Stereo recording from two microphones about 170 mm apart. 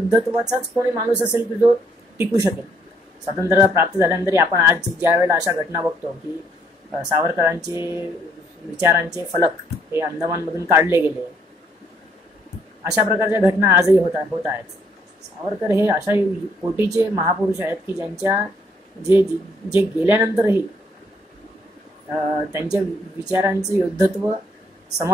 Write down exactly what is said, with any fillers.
युद्धत्वाचाच कोणी माणूस असेल की जो टिकू शकेल. स्वातंत्र्य प्राप्त झाल्यानंतर आपण आज ज्या वेळेला अशा घटना बघतो की सावरकरांचे विचारांचे फलक हे अंदमानमधून काढले गेले, अशा प्रकारच्या घटना आजही होत होत आहेत. सावरकर हे अशा कोटीचे महापुरुष आहेत की ज्यांच्या जे जे गेल्यानंतरही त्यांच्या विचारांचे योद्धत्व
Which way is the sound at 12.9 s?
15° right (ahead or behind).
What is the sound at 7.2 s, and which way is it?
Speech, 15° right (ahead or behind).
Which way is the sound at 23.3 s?
20° right (ahead or behind).